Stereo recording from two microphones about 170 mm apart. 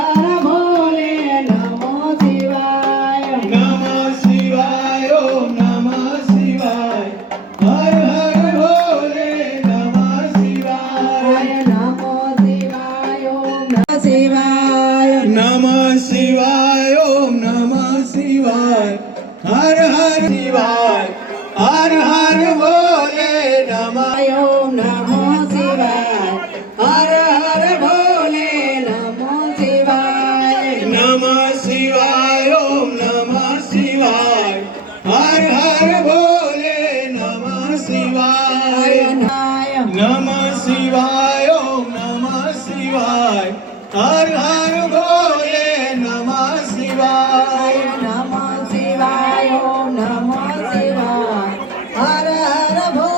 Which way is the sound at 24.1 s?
50° right (ahead or behind).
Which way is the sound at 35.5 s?
60° right (ahead or behind).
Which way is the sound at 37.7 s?
50° right (ahead or behind).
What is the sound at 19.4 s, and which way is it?
A man's voice, 90° right.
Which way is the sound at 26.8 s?
60° right (ahead or behind).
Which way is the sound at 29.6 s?
60° right (ahead or behind).